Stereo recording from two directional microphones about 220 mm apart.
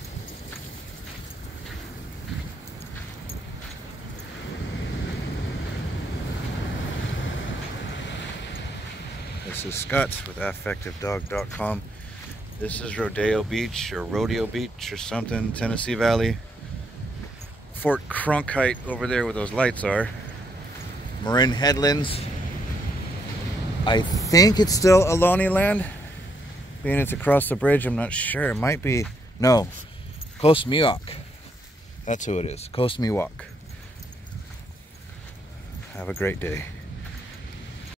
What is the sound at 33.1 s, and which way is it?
Speech, 10° left (ahead or behind).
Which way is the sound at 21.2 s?
20° left (ahead or behind).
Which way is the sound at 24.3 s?
15° left (ahead or behind).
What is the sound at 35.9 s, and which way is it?
Speech, 10° left (ahead or behind).